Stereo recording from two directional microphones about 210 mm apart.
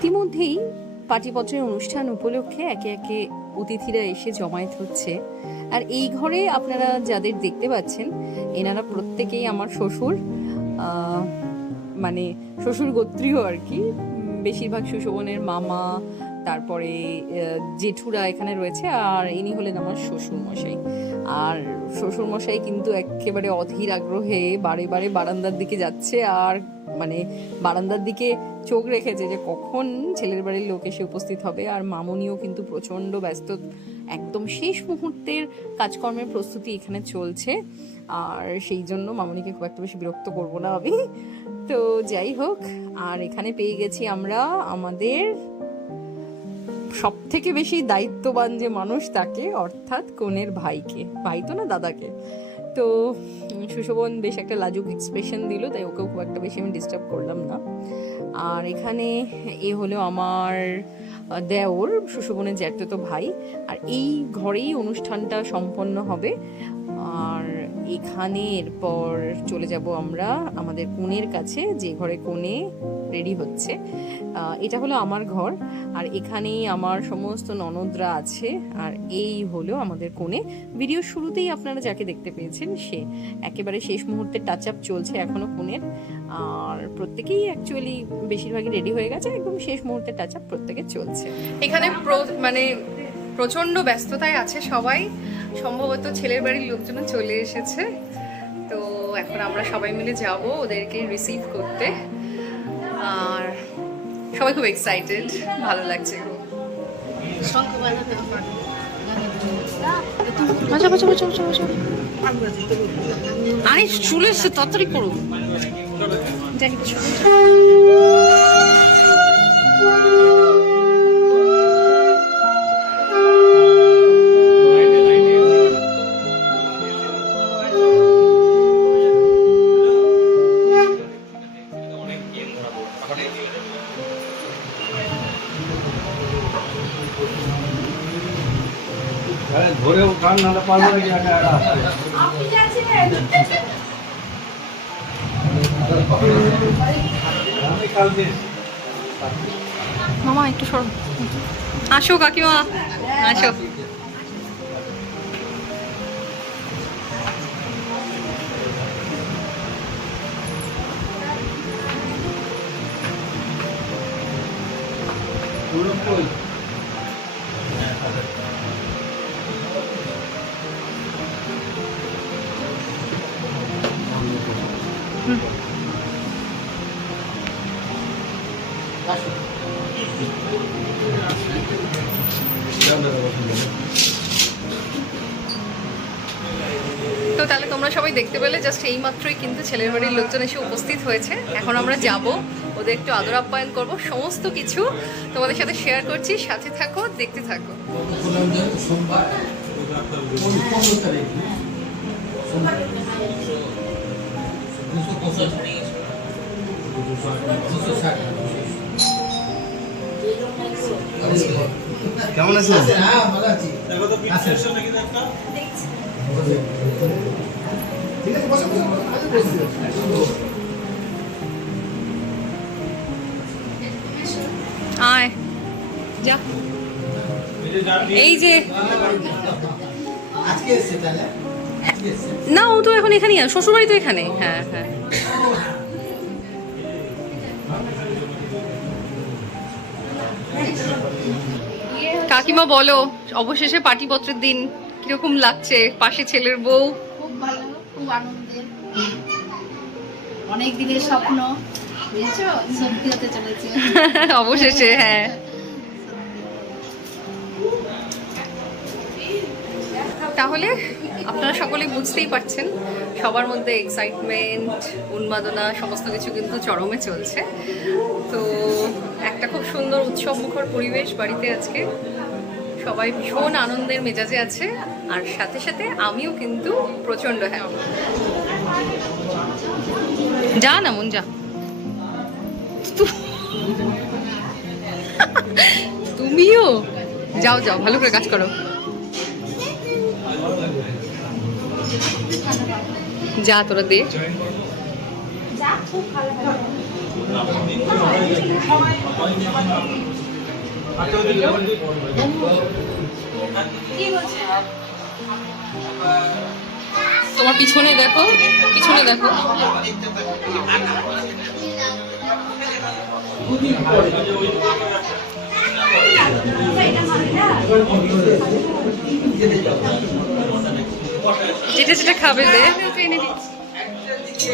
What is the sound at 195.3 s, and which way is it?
A woman's voice, 5° left (ahead or behind).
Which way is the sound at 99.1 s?
5° left (ahead or behind).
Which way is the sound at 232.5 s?
10° left (ahead or behind).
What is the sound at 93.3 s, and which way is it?
A woman's voice, 5° left (ahead or behind).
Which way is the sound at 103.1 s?
5° left (ahead or behind).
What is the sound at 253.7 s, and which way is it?
A man's voice, 10° left (ahead or behind).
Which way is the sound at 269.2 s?
5° left (ahead or behind).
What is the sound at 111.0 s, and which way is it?
A woman's voice, centre (ahead or behind).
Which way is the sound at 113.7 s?
15° right (ahead or behind).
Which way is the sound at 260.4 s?
5° left (ahead or behind).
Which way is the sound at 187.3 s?
5° left (ahead or behind).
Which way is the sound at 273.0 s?
5° left (ahead or behind).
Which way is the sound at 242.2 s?
10° left (ahead or behind).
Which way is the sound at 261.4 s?
Centre (ahead or behind).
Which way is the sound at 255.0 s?
5° left (ahead or behind).